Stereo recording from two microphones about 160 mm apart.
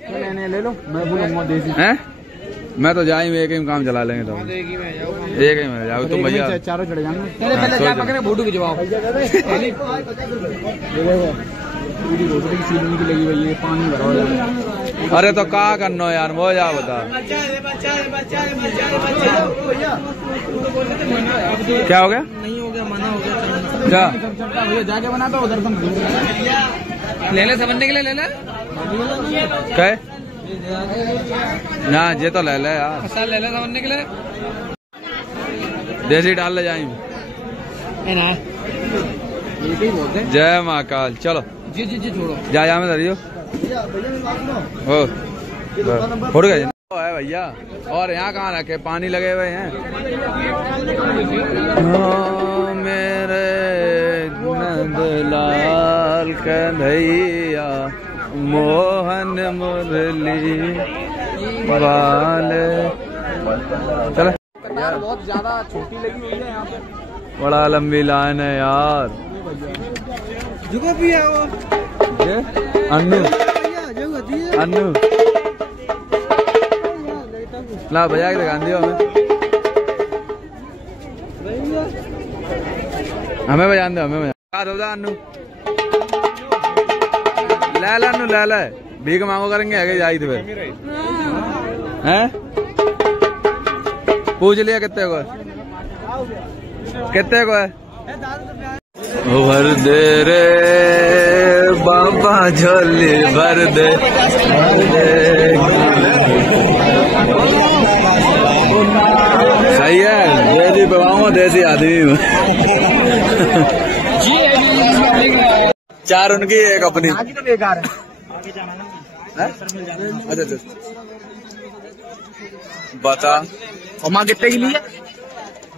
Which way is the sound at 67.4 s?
15° right (ahead or behind).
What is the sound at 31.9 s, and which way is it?
Speech, 5° right (ahead or behind).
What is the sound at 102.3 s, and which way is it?
A man's voice, 5° left (ahead or behind).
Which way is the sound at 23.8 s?
20° right (ahead or behind).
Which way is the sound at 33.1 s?
60° right (ahead or behind).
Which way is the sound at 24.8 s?
35° right (ahead or behind).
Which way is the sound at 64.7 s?
25° left (ahead or behind).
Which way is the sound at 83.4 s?
Centre (ahead or behind).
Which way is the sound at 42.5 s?
5° right (ahead or behind).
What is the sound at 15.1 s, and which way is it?
Speech, centre (ahead or behind).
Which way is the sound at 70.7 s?
65° right (ahead or behind).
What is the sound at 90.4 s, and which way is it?
Speech, 90° right.